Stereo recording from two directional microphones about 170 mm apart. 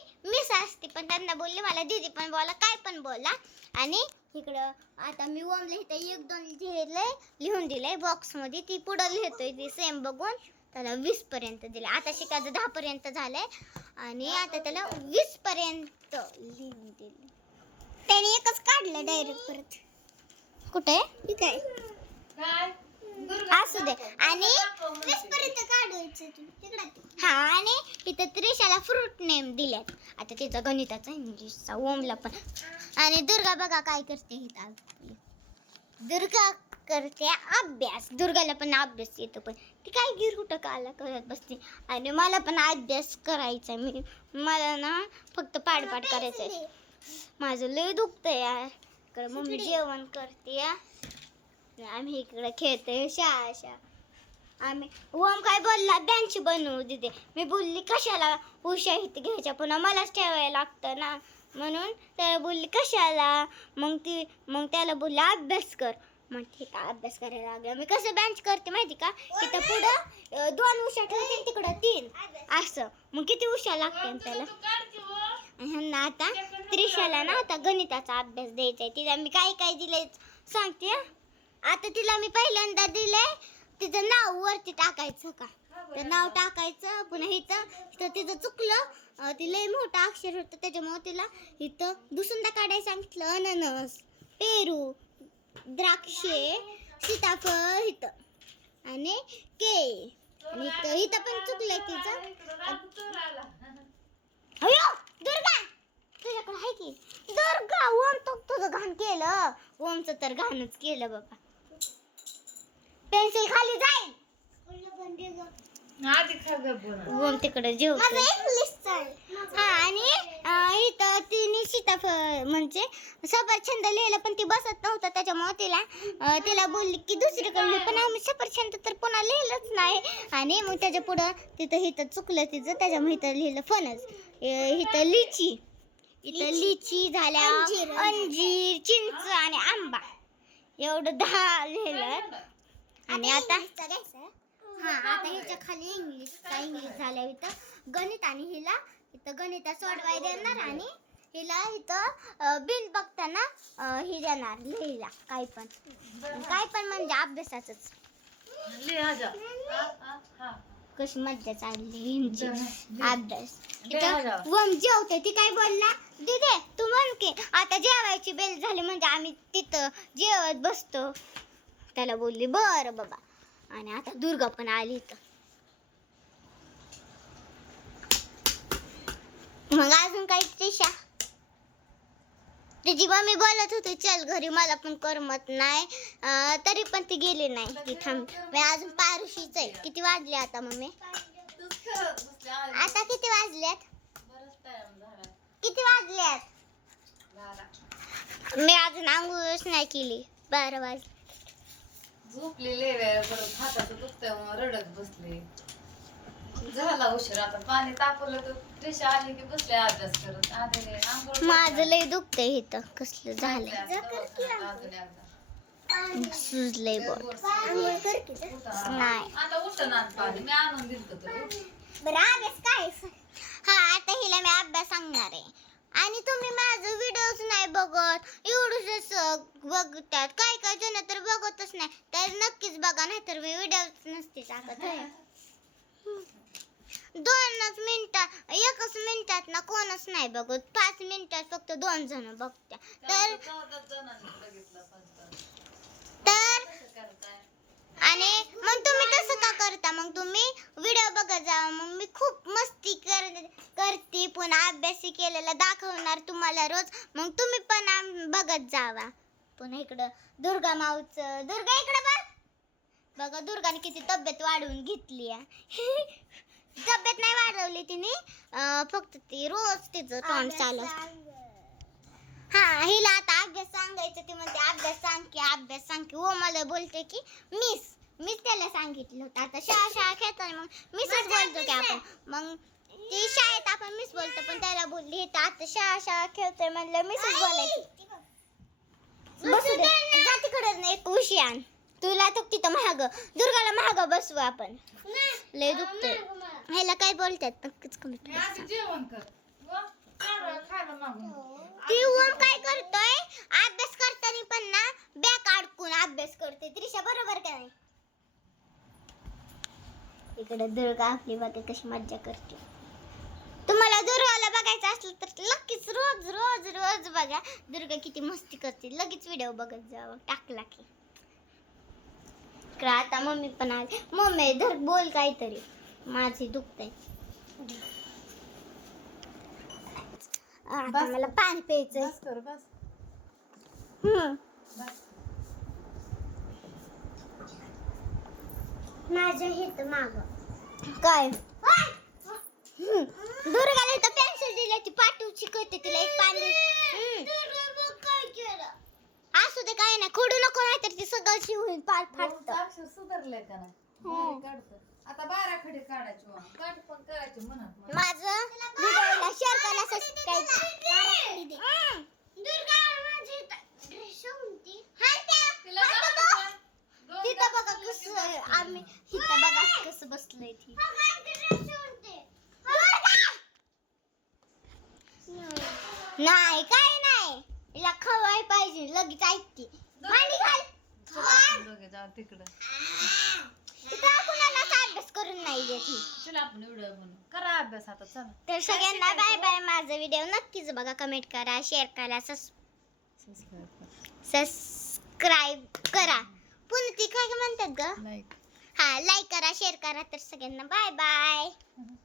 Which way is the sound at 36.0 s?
40° right (ahead or behind).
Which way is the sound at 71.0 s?
15° left (ahead or behind).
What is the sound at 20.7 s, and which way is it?
A child's voice, 25° right (ahead or behind).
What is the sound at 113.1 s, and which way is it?
A child's voice, 20° right (ahead or behind).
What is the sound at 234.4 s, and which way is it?
A child's voice, 30° left (ahead or behind).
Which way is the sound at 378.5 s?
20° left (ahead or behind).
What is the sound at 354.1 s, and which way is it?
A woman's voice, centre (ahead or behind).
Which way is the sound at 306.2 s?
20° left (ahead or behind).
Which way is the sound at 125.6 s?
25° left (ahead or behind).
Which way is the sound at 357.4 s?
Centre (ahead or behind).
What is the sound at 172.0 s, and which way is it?
A woman's voice, 5° right (ahead or behind).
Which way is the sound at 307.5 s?
15° left (ahead or behind).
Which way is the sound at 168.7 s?
15° right (ahead or behind).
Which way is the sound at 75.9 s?
5° right (ahead or behind).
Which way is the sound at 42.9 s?
25° right (ahead or behind).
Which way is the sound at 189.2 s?
20° right (ahead or behind).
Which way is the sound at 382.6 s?
80° right.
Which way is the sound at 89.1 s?
30° left (ahead or behind).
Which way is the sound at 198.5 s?
10° right (ahead or behind).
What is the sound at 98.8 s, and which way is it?
A child's voice, 25° left (ahead or behind).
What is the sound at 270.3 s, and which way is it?
A child's voice, 35° right (ahead or behind).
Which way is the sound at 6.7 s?
5° left (ahead or behind).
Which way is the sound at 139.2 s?
Centre (ahead or behind).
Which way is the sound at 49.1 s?
20° left (ahead or behind).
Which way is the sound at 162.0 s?
5° right (ahead or behind).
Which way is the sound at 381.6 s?
Centre (ahead or behind).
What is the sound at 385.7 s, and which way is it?
Speech, 80° right.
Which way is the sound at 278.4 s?
15° left (ahead or behind).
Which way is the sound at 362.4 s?
45° right (ahead or behind).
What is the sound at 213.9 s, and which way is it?
A child's voice, 55° right (ahead or behind).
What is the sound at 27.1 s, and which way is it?
A child's voice, centre (ahead or behind).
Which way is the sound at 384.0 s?
20° left (ahead or behind).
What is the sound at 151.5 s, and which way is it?
A child's voice, 20° right (ahead or behind).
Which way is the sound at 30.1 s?
Centre (ahead or behind).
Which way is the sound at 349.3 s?
5° left (ahead or behind).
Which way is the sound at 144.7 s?
50° right (ahead or behind).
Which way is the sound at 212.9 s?
5° left (ahead or behind).